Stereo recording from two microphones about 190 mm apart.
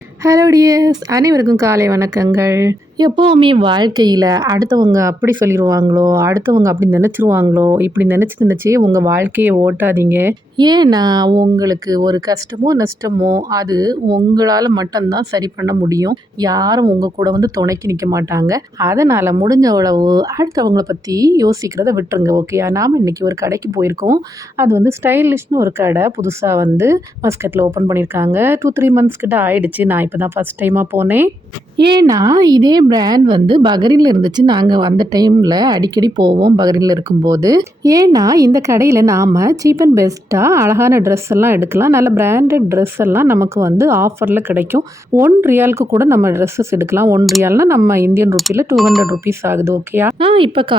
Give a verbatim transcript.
Hello tears, அனைவருக்கும் காலை வணக்கங்கள். எப்போவுமே வாழ்க்கையில் அடுத்தவங்க அப்படி சொல்லிடுவாங்களோ, அடுத்தவங்க அப்படி நினச்சிருவாங்களோ, இப்படி நினச்சி நினச்சி உங்கள் வாழ்க்கையை ஓட்டாதீங்க. ஏன்னா உங்களுக்கு ஒரு கஷ்டமோ நஷ்டமோ அது உங்களால் மட்டும்தான் சரி பண்ண முடியும். யாரும் உங்கள் கூட வந்து துணைக்கி நிற்க மாட்டாங்க. அதனால் முடிஞ்ச அளவு அடுத்தவங்களை பற்றி யோசிக்கிறத விட்டுருங்க. ஓகே, நாம் இன்றைக்கி ஒரு கடைக்கு போயிருக்கோம். அது வந்து ஸ்டைலிஷ்னு ஒரு கடை புதுசாக வந்து மஸ்கட்டில் ஓப்பன் பண்ணியிருக்காங்க. டூ த்ரீ மந்த்ஸ் கிட்ட ஆயிடுச்சு. நான் இப்போ தான் ஃபஸ்ட் டைமாக போனேன். ஏன்னா இதே பிராண்ட் வந்து பஹ்ரைனில் இருந்துச்சு. நாங்கள் அந்த டைமில் அடிக்கடி போவோம் பஹ்ரைனில் இருக்கும்போது. ஏன்னா இந்த கடையில் நாம் சீப் அண்ட் பெஸ்ட்டாக அழகான ட்ரெஸ் எல்லாம் எடுக்கலாம். நல்ல பிராண்டட் ட்ரெஸ் எல்லாம் நமக்கு வந்து ஆஃபரில் கிடைக்கும். ஒன் ரியாலுக்கு கூட நம்ம ட்ரெஸ்ஸஸ் எடுக்கலாம். ஒன் ரியால்னால் நம்ம இந்தியன் ருப்பியில் டூ ஹண்ட்ரட் ருபீஸ் ஆகுது. ஓகேயா? நான் இப்போ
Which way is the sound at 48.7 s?
Centre (ahead or behind).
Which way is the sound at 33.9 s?
20° right (ahead or behind).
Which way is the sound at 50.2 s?
30° right (ahead or behind).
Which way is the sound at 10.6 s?
20° right (ahead or behind).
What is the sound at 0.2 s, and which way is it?
Speech, 15° right (ahead or behind).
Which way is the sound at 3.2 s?
25° right (ahead or behind).